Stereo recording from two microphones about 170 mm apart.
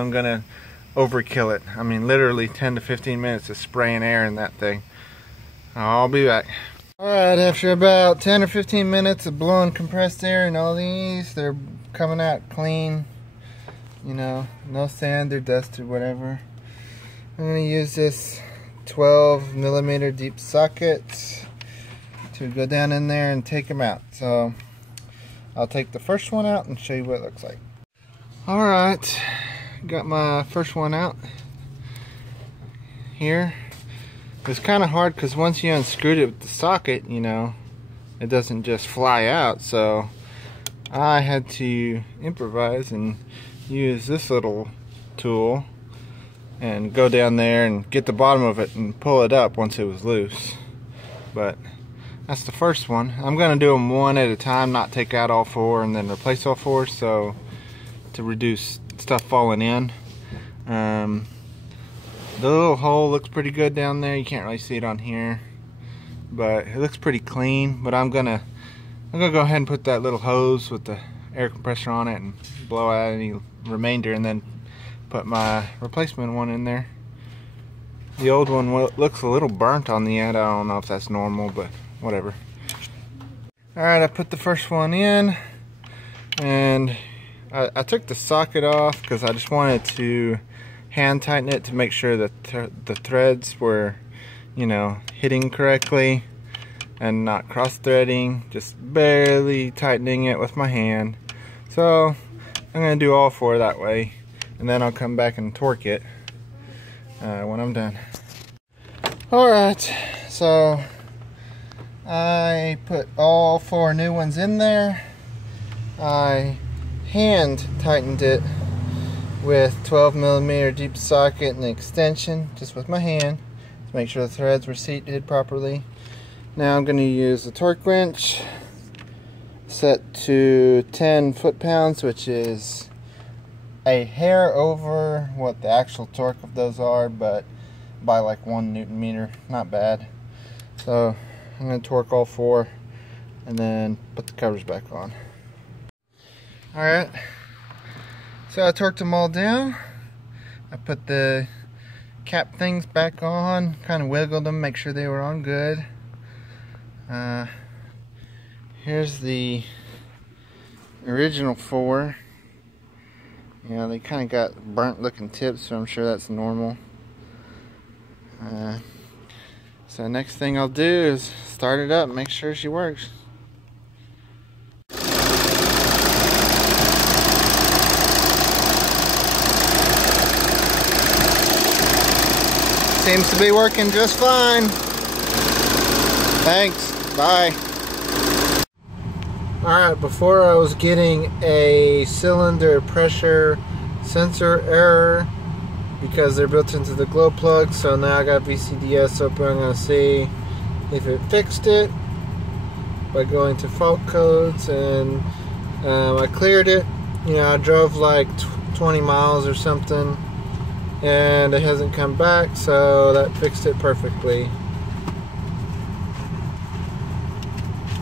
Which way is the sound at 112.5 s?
5° left (ahead or behind).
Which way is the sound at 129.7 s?
10° left (ahead or behind).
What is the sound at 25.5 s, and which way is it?
Speech, 10° left (ahead or behind).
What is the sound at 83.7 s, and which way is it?
Speech, 15° left (ahead or behind).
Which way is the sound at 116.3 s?
5° left (ahead or behind).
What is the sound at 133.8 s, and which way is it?
Speech, centre (ahead or behind).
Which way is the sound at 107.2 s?
15° left (ahead or behind).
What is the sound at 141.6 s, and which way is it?
Speech, 5° left (ahead or behind).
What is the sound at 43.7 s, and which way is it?
Speech, 10° left (ahead or behind).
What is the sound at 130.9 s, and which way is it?
Speech, 5° left (ahead or behind).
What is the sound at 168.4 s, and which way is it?
Speech, 5° right (ahead or behind).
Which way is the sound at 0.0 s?
10° right (ahead or behind).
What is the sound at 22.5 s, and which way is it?
Speech, 10° left (ahead or behind).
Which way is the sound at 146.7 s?
5° right (ahead or behind).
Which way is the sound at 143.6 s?
5° left (ahead or behind).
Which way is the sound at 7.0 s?
10° left (ahead or behind).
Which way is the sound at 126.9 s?
5° left (ahead or behind).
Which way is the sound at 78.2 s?
10° left (ahead or behind).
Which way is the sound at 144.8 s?
25° left (ahead or behind).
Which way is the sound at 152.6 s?
5° right (ahead or behind).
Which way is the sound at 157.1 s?
10° right (ahead or behind).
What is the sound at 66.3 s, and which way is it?
Speech, 10° left (ahead or behind).